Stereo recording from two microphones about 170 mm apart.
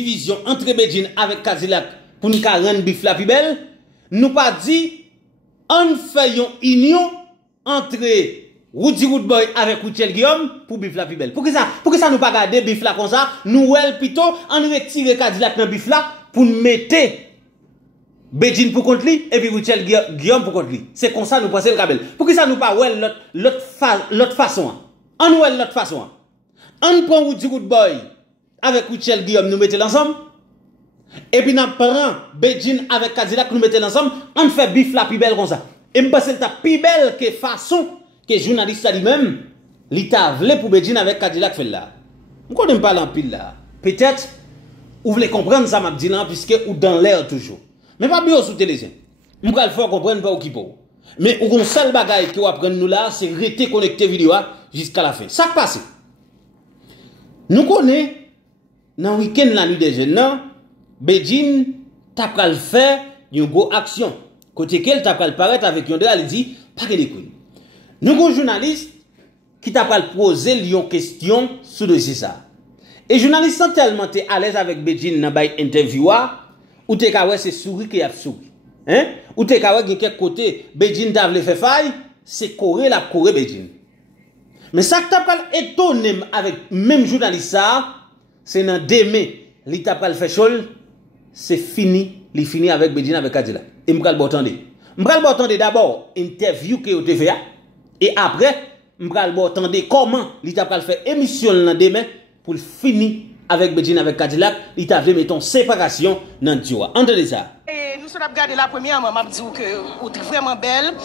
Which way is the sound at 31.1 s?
25° left (ahead or behind).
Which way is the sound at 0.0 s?
30° left (ahead or behind).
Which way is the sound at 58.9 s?
25° left (ahead or behind).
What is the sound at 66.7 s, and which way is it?
A man's voice, 25° left (ahead or behind).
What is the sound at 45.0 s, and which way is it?
A man's voice, 20° left (ahead or behind).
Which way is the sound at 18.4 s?
20° left (ahead or behind).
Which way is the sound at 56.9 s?
25° left (ahead or behind).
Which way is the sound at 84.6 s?
25° left (ahead or behind).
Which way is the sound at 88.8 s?
20° left (ahead or behind).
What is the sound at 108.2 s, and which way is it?
Speech, 20° left (ahead or behind).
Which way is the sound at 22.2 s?
15° left (ahead or behind).